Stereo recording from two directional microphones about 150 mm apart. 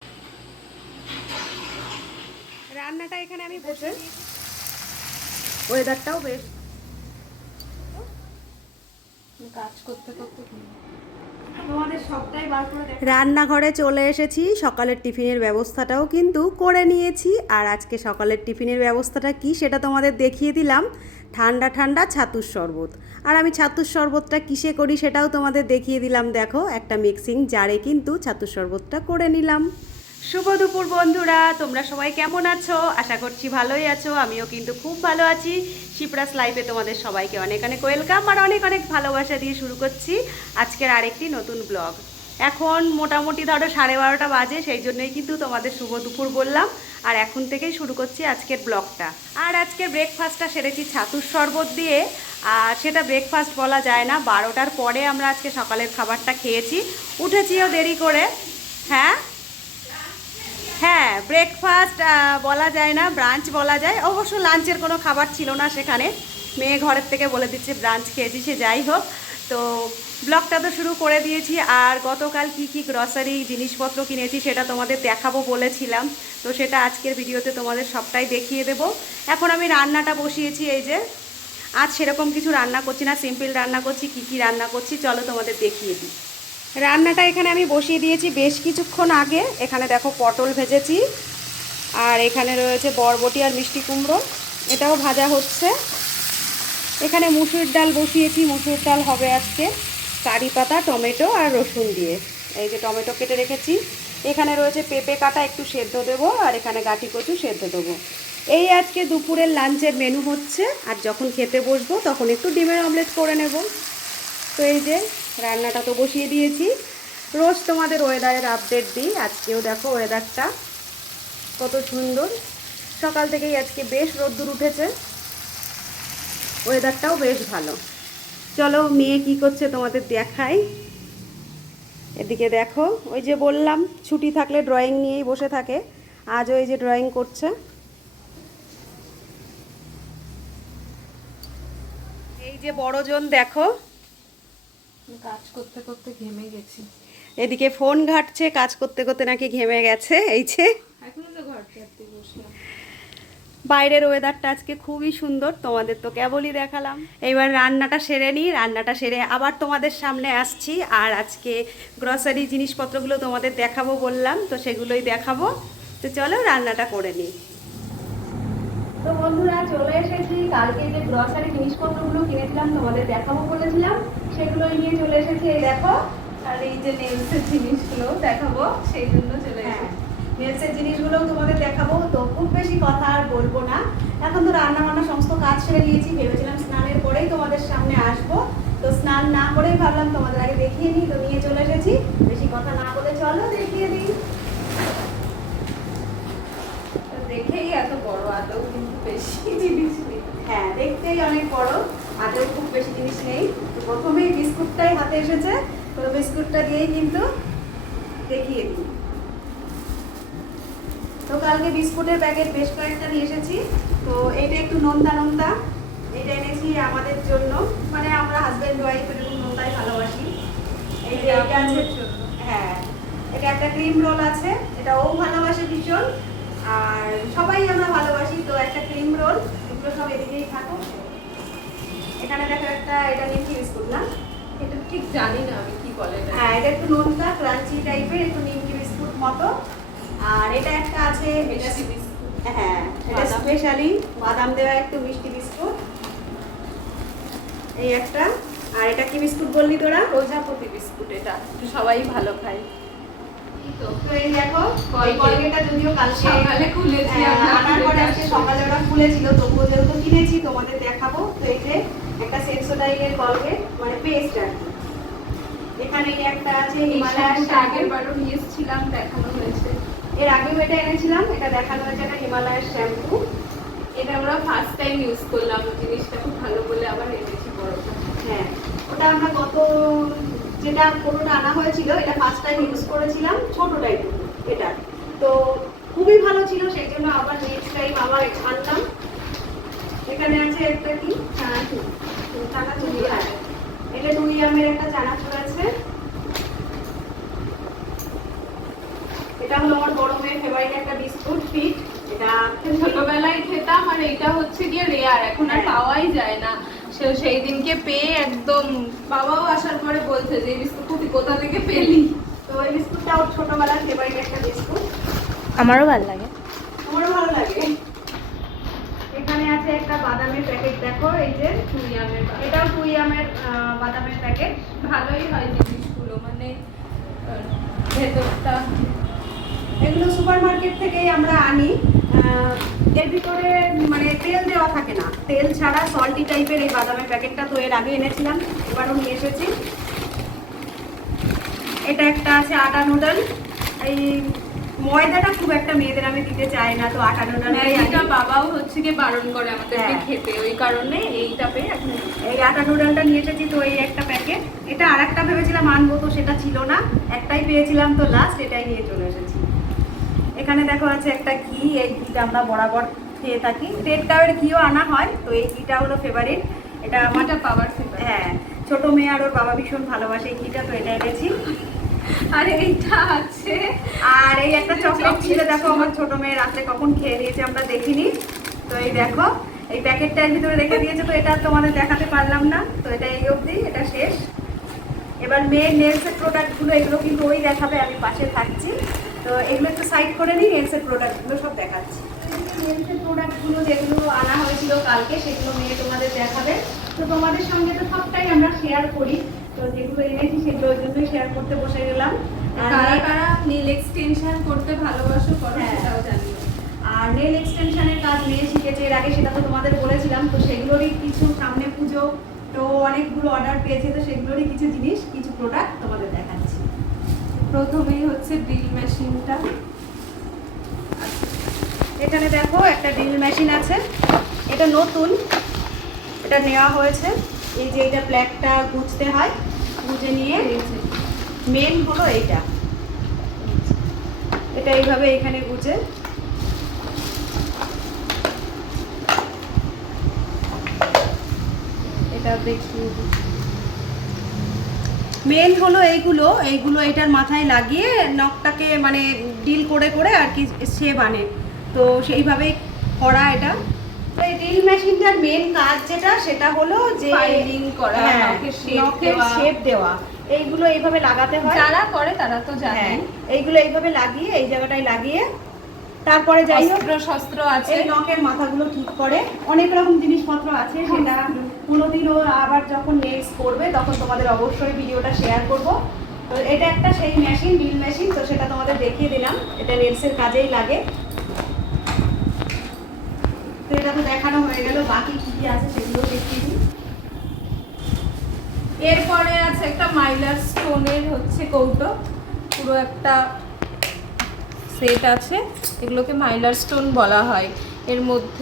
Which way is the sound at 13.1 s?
25° left (ahead or behind).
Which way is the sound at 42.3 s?
5° right (ahead or behind).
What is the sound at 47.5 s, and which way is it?
A woman's voice, 10° right (ahead or behind).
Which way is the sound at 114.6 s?
Centre (ahead or behind).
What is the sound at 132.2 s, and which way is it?
Speech, 5° right (ahead or behind).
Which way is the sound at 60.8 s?
10° right (ahead or behind).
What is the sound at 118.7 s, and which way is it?
Speech, 5° left (ahead or behind).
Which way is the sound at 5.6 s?
5° left (ahead or behind).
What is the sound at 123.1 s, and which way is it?
Speech, centre (ahead or behind).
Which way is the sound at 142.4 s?
5° right (ahead or behind).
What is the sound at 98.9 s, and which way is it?
Speech, 5° left (ahead or behind).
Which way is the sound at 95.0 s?
Centre (ahead or behind).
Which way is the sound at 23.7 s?
25° left (ahead or behind).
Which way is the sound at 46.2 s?
5° right (ahead or behind).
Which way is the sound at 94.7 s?
Centre (ahead or behind).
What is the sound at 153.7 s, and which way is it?
A woman's voice, 10° left (ahead or behind).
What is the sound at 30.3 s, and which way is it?
Speech, 5° right (ahead or behind).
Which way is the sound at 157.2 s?
5° right (ahead or behind).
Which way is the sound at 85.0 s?
5° right (ahead or behind).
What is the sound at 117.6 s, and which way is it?
Speech, 5° left (ahead or behind).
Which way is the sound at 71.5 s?
5° right (ahead or behind).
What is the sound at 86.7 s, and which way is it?
Speech, 5° left (ahead or behind).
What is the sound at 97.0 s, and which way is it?
Speech, 5° left (ahead or behind).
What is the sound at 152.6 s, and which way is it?
Sniff, centre (ahead or behind).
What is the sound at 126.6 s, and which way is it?
Speech, 5° left (ahead or behind).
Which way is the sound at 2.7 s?
5° left (ahead or behind).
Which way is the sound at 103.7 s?
5° right (ahead or behind).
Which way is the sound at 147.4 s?
15° right (ahead or behind).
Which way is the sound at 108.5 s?
Centre (ahead or behind).